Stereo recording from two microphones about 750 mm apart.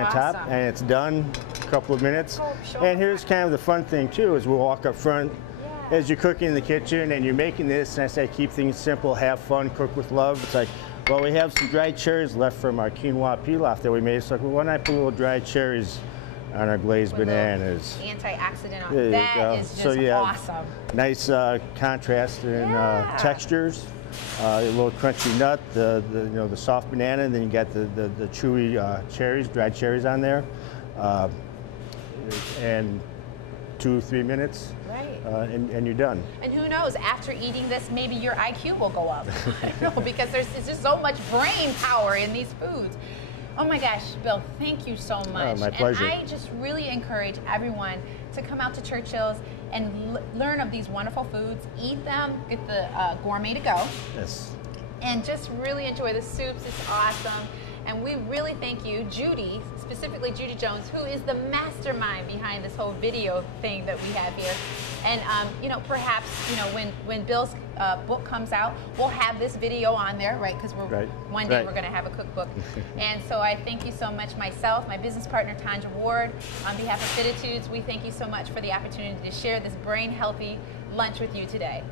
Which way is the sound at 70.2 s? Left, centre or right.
Right.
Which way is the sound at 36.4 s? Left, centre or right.
Right.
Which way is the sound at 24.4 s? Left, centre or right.
Left.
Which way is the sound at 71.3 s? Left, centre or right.
Right.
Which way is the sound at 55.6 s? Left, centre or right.
Right.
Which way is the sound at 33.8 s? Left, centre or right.
Left.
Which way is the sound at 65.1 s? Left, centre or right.
Right.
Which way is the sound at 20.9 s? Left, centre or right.
Left.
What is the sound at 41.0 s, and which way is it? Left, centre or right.
A woman's voice, right.